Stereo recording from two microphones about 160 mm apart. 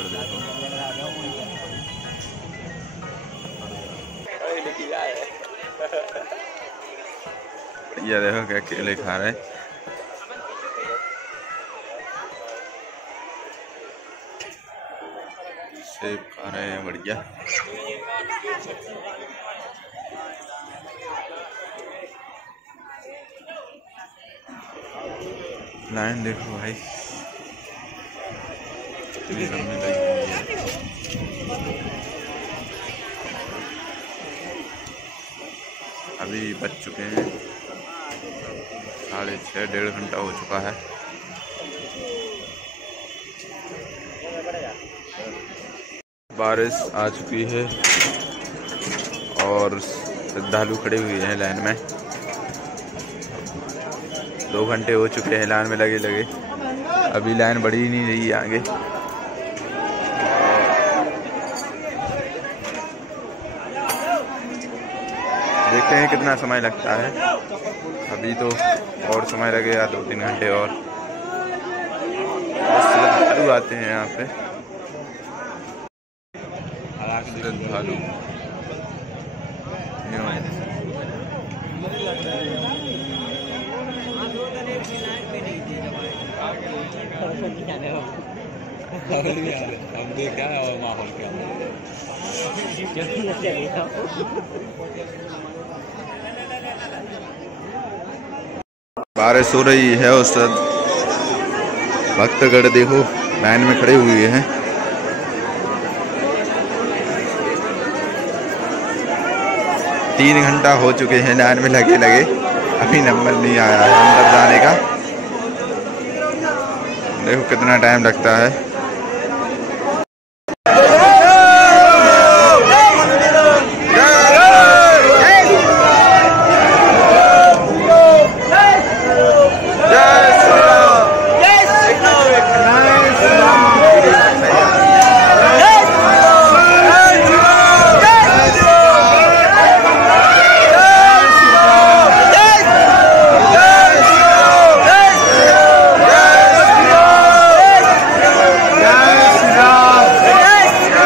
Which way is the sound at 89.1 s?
80° left.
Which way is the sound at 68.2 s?
20° left (ahead or behind).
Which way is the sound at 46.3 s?
5° left (ahead or behind).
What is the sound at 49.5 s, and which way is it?
Speech, 20° left (ahead or behind).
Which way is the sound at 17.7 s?
50° left (ahead or behind).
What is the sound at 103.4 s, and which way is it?
Speech, 15° right (ahead or behind).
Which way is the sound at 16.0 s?
Centre (ahead or behind).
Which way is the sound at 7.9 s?
15° left (ahead or behind).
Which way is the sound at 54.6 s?
10° left (ahead or behind).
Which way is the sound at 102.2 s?
Centre (ahead or behind).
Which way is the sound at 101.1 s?
20° left (ahead or behind).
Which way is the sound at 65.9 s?
20° left (ahead or behind).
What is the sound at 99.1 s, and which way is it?
A man's voice, 5° right (ahead or behind).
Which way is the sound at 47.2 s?
40° left (ahead or behind).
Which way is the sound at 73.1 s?
Centre (ahead or behind).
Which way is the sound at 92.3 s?
20° left (ahead or behind).